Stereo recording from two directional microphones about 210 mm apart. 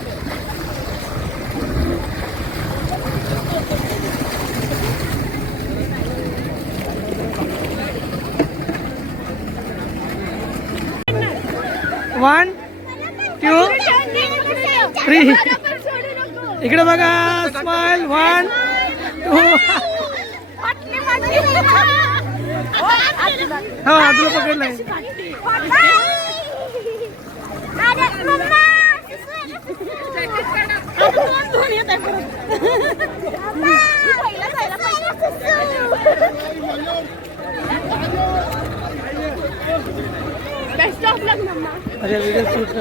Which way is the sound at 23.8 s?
Centre (ahead or behind).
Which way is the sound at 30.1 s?
45° left (ahead or behind).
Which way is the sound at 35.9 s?
30° left (ahead or behind).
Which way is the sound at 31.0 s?
60° right (ahead or behind).